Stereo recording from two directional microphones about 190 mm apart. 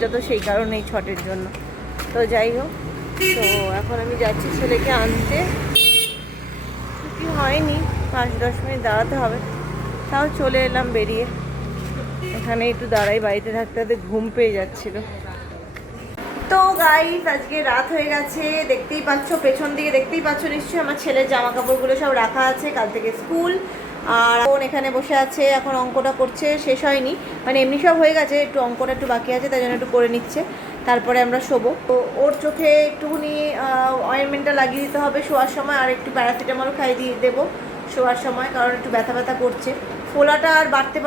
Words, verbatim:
তো সেই কারণেই ছটের জন্য। তো যাই হোক, তো এখন আমি যাচ্ছি ছেলেকে আনতে। ছুটি হয়নি, পাঁচ দশ মিনিট দাঁড়াতে হবে, তাও চলে এলাম বেরিয়ে। এখানে একটু দাঁড়াই, বাড়িতে থাকতে থাকতে ঘুম পেয়ে যাচ্ছিল। তো গাইস আজকে রাত হয়ে গেছে, দেখতেই পাচ্ছ পেছন দিকে, দেখতেই পাচ্ছ নিশ্চয়ই আমার ছেলের জামা কাপড়গুলো সব রাখা আছে, কাল থেকে স্কুল। আর এখন এখানে বসে আছে, এখন অঙ্কটা করছে, শেষ হয়নি, মানে এমনি সব হয়ে গেছে, একটু অঙ্কটা একটু বাকি আছে, তাই জন্য একটু করে নিচ্ছে, তারপরে আমরা শোবো। তো ওর চোখে একটুখানি অয়েনমেন্টটা লাগিয়ে দিতে হবে শোয়ার সময়, আর একটু প্যারাসিটামল খাইয়ে দিয়ে দেবো শোয়ার সময়, কারণ একটু ব্যথা ব্যথা করছে, ফোলাটা আর বাড়তে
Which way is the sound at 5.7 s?
55° right (ahead or behind).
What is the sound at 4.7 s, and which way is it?
A woman's voice, 10° left (ahead or behind).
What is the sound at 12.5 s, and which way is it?
A woman's voice, 5° left (ahead or behind).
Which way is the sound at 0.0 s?
10° left (ahead or behind).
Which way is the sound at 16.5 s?
15° left (ahead or behind).